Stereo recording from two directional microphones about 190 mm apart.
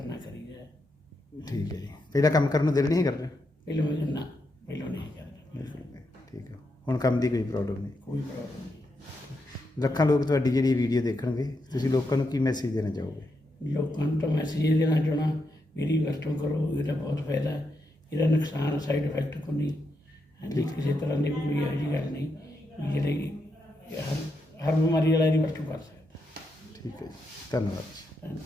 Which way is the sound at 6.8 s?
25° left (ahead or behind).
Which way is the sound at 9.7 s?
20° left (ahead or behind).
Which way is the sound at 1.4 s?
20° left (ahead or behind).